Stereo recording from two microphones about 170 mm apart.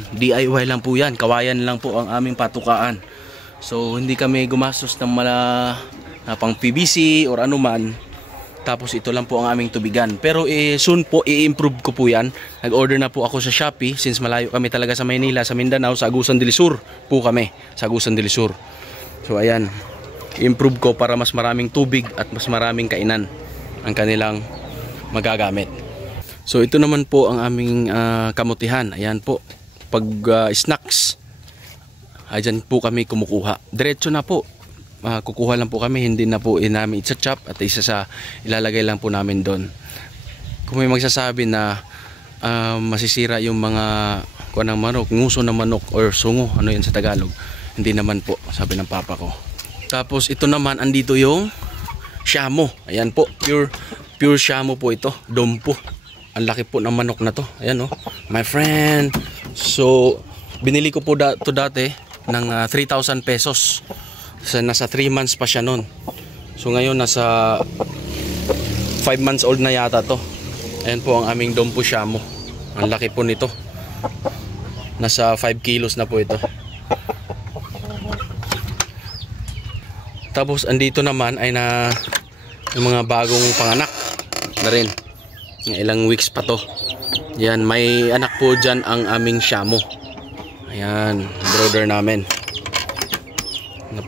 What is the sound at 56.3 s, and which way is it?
Speech, 5° left (ahead or behind).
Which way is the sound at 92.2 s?
40° left (ahead or behind).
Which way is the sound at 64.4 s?
Centre (ahead or behind).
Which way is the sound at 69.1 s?
10° left (ahead or behind).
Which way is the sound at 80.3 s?
5° left (ahead or behind).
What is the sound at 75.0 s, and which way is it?
Speech, centre (ahead or behind).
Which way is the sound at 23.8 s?
Centre (ahead or behind).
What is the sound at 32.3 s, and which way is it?
Speech, centre (ahead or behind).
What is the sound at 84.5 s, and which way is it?
Mechanisms, 10° right (ahead or behind).